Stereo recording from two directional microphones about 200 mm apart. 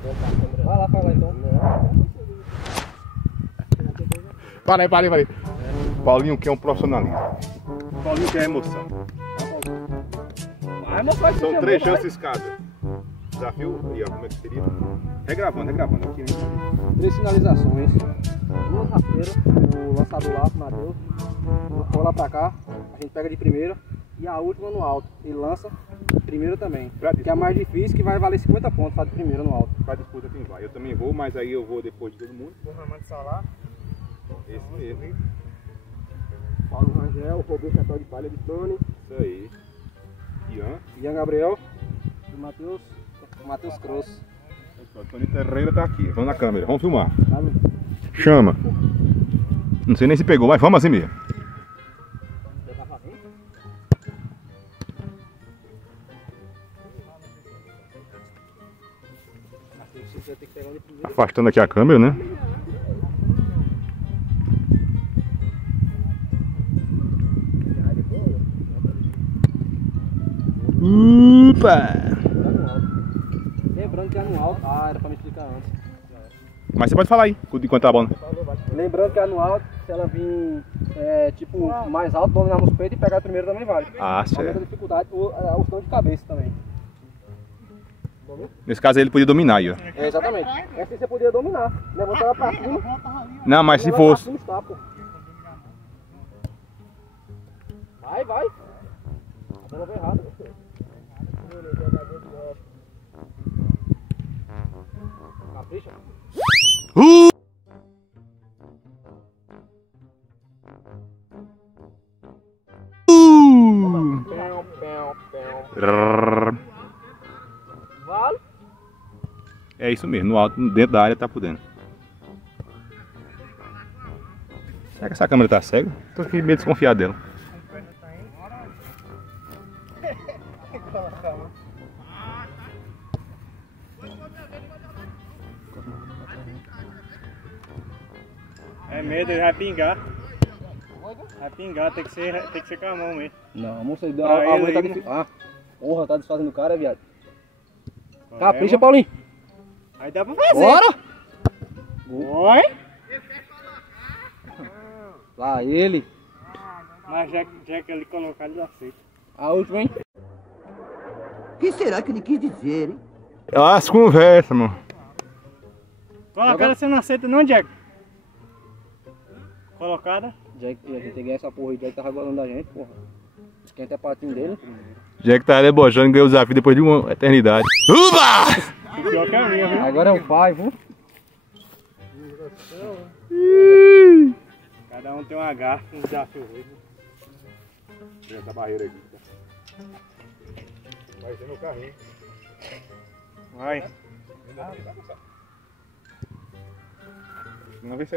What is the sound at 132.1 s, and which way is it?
Music, 15° left (ahead or behind).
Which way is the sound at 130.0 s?
40° right (ahead or behind).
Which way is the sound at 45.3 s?
Centre (ahead or behind).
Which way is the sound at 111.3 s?
Centre (ahead or behind).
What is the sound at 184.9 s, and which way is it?
Speech, 40° right (ahead or behind).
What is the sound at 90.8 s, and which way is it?
Speech, 20° left (ahead or behind).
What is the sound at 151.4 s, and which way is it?
Music, 20° right (ahead or behind).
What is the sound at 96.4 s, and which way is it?
Music, 40° left (ahead or behind).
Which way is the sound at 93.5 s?
5° left (ahead or behind).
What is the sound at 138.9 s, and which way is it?
Speech, 45° right (ahead or behind).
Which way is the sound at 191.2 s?
40° right (ahead or behind).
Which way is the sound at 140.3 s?
20° left (ahead or behind).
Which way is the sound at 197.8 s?
45° right (ahead or behind).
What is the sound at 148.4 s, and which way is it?
Speech, 35° right (ahead or behind).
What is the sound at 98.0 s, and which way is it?
Speech, 35° left (ahead or behind).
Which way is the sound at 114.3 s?
30° left (ahead or behind).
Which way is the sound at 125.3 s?
35° right (ahead or behind).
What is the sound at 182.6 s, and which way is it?
Speech, 5° right (ahead or behind).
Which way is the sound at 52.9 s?
35° left (ahead or behind).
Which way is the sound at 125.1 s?
25° right (ahead or behind).